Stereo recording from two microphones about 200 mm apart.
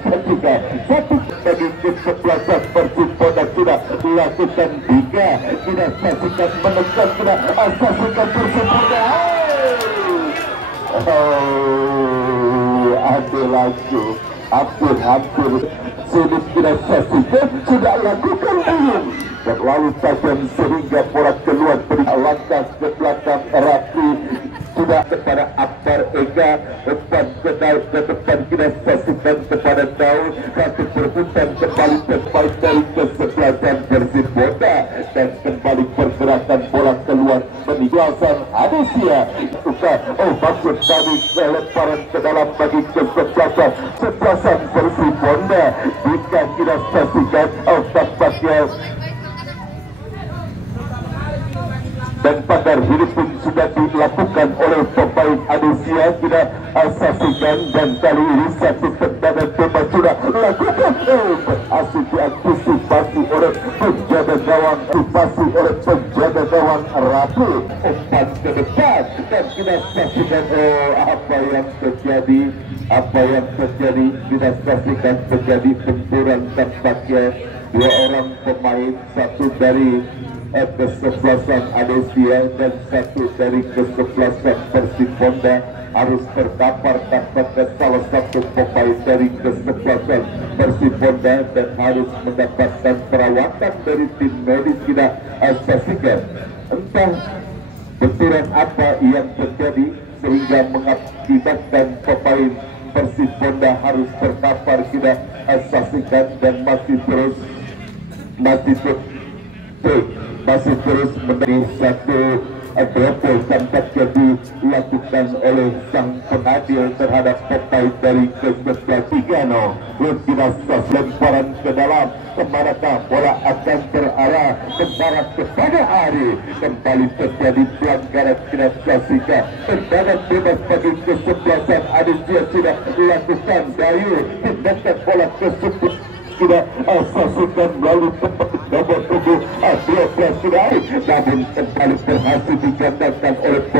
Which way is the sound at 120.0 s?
40° right (ahead or behind).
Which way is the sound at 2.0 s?
35° right (ahead or behind).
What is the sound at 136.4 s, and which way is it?
Speech, 35° right (ahead or behind).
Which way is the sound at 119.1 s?
40° right (ahead or behind).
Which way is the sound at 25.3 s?
60° right (ahead or behind).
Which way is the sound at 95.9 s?
60° right (ahead or behind).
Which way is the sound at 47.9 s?
Centre (ahead or behind).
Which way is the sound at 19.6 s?
10° right (ahead or behind).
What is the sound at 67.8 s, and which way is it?
Speech, 55° right (ahead or behind).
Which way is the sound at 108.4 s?
60° right (ahead or behind).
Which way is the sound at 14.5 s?
20° right (ahead or behind).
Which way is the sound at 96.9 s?
60° right (ahead or behind).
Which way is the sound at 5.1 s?
45° right (ahead or behind).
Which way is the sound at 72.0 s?
60° right (ahead or behind).